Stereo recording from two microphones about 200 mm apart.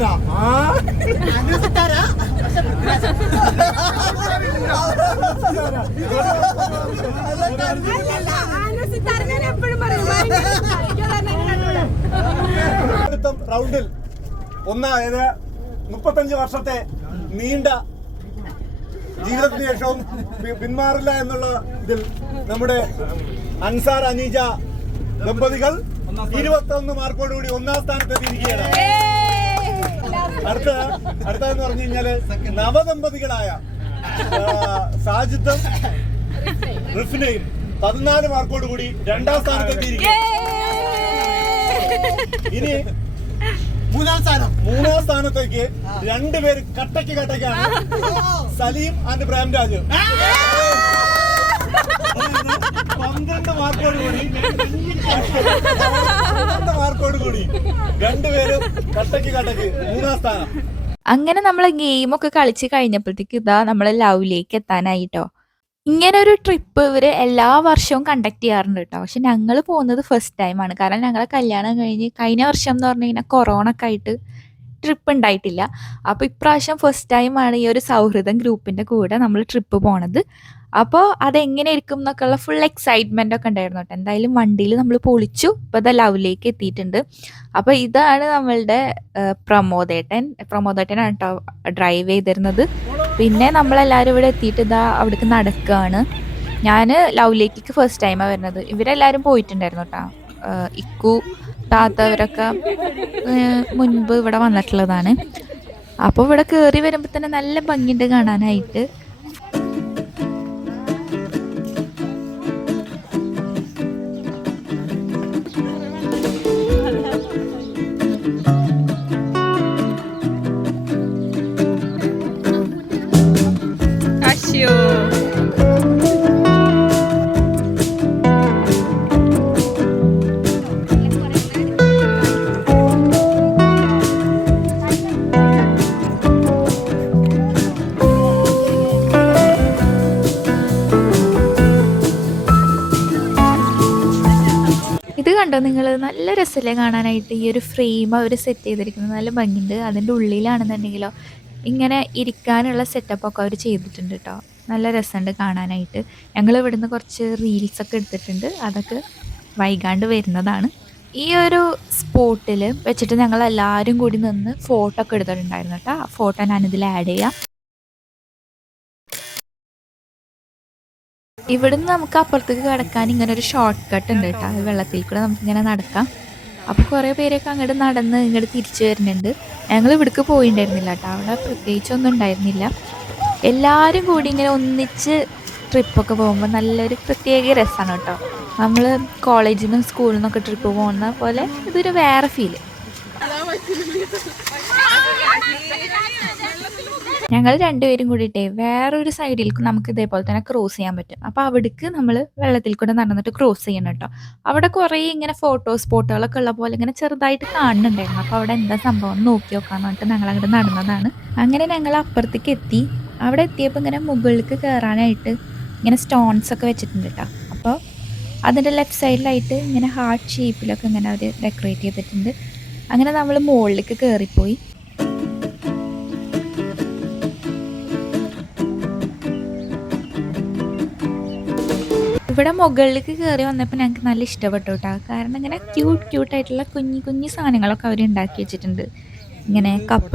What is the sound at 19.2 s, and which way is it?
Speech, 20° left (ahead or behind).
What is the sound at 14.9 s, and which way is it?
Speech, 5° right (ahead or behind).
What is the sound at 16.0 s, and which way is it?
Speech, 15° left (ahead or behind).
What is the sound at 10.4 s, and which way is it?
Speech, 50° left (ahead or behind).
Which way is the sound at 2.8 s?
Centre (ahead or behind).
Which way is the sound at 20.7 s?
15° left (ahead or behind).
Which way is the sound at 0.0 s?
5° right (ahead or behind).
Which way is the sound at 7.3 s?
15° right (ahead or behind).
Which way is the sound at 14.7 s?
20° left (ahead or behind).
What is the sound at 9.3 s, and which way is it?
Speech, centre (ahead or behind).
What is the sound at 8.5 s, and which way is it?
Vehicle, 5° right (ahead or behind).